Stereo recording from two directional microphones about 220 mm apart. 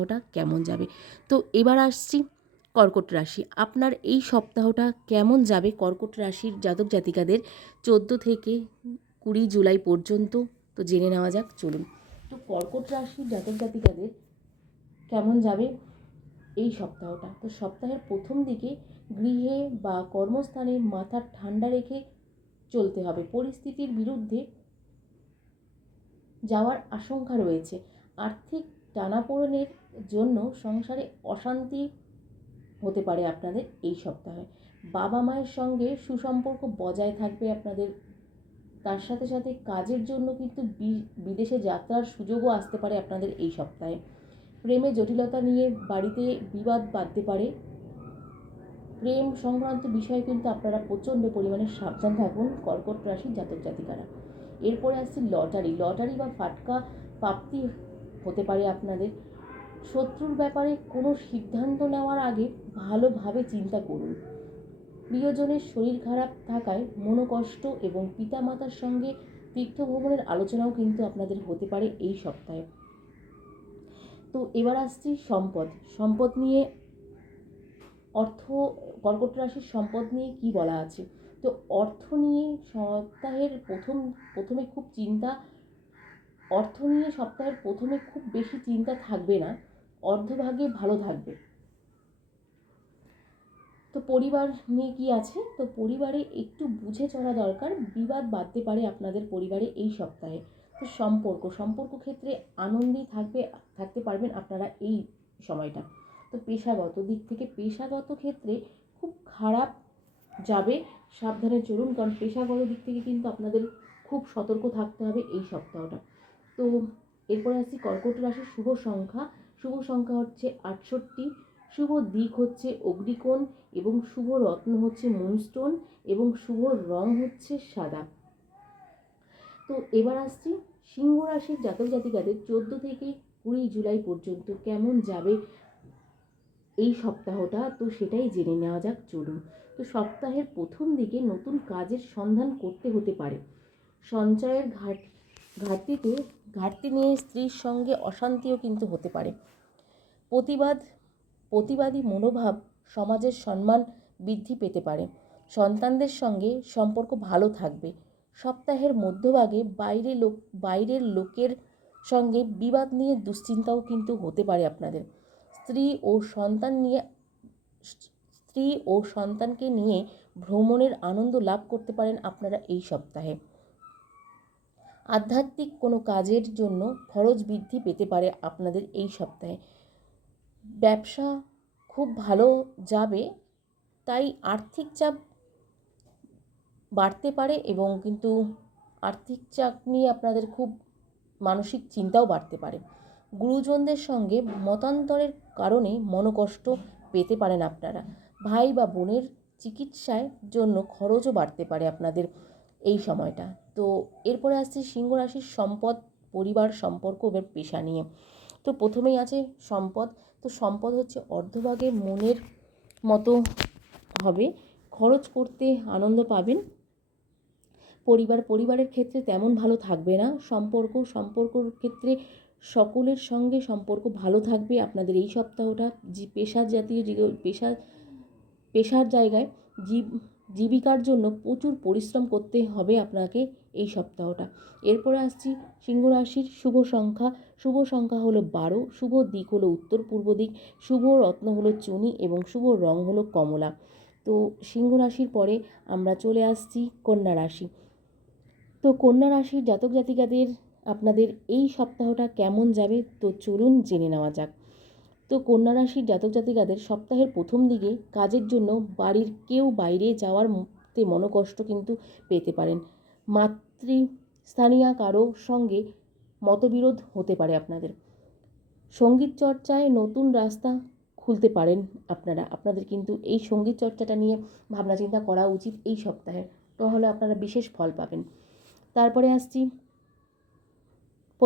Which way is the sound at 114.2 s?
15° right (ahead or behind).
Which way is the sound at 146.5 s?
35° right (ahead or behind).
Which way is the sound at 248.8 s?
30° right (ahead or behind).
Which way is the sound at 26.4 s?
20° right (ahead or behind).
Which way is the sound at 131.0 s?
20° right (ahead or behind).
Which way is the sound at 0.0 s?
40° right (ahead or behind).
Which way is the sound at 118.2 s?
20° right (ahead or behind).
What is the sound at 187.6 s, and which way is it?
A woman's voice, 35° right (ahead or behind).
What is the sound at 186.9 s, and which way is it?
Speech, 35° right (ahead or behind).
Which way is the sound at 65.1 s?
20° right (ahead or behind).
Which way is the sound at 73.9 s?
25° right (ahead or behind).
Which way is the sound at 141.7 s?
15° right (ahead or behind).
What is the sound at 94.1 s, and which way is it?
A woman's voice, 25° right (ahead or behind).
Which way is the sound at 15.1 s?
25° right (ahead or behind).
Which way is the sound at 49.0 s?
25° right (ahead or behind).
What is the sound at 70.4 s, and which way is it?
Speech, 25° right (ahead or behind).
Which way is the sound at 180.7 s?
35° right (ahead or behind).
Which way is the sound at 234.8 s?
40° right (ahead or behind).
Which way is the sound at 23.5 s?
25° right (ahead or behind).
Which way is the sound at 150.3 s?
35° right (ahead or behind).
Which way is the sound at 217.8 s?
35° right (ahead or behind).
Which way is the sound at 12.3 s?
30° right (ahead or behind).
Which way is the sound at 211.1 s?
35° right (ahead or behind).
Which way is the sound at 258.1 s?
35° right (ahead or behind).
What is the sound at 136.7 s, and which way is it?
Speech, 15° right (ahead or behind).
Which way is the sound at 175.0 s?
35° right (ahead or behind).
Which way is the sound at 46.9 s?
25° right (ahead or behind).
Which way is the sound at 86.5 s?
25° right (ahead or behind).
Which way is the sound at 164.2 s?
30° right (ahead or behind).